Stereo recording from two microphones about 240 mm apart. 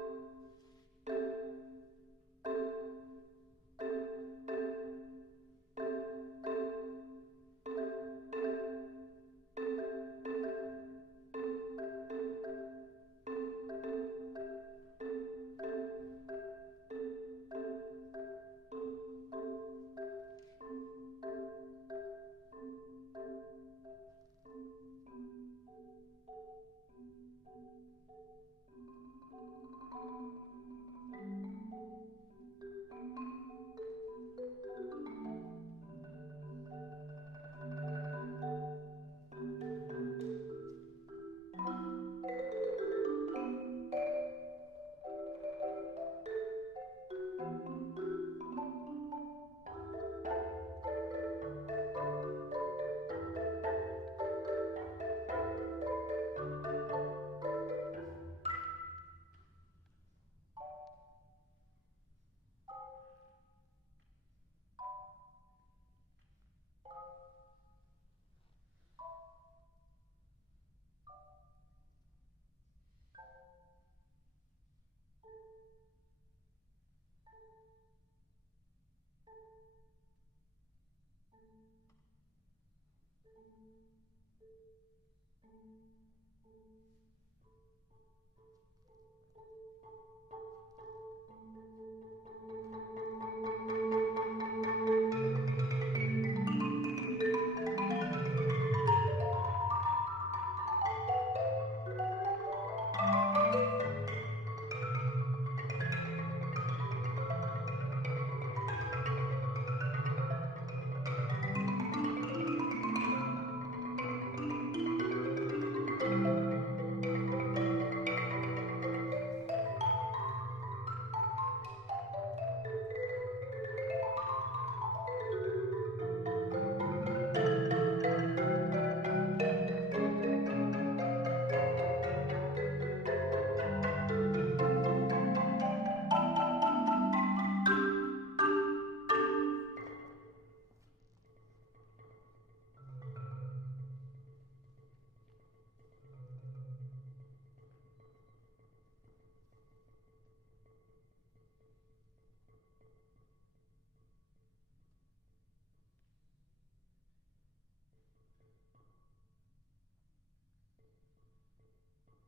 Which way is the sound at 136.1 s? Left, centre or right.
Centre.